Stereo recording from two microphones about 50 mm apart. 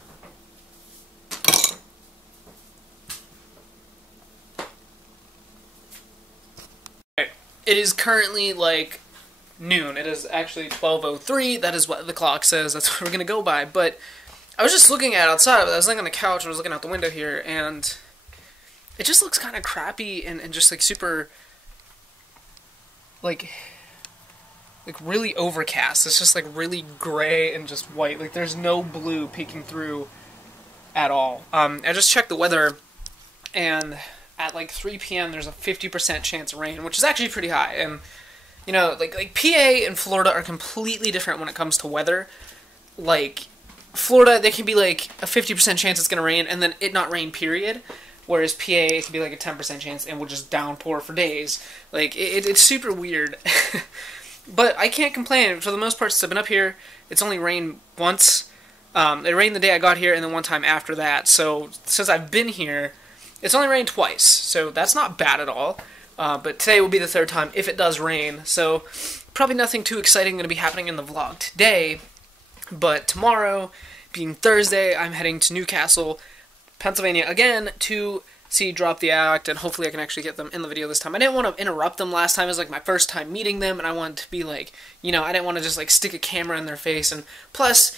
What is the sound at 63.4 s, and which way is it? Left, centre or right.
Speech, centre.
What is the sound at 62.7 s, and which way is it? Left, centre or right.
Speech, centre.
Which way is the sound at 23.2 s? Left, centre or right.
Centre.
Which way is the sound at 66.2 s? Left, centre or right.
Centre.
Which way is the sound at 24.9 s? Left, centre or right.
Centre.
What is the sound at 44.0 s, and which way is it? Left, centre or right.
Speech, centre.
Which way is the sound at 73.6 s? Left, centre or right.
Centre.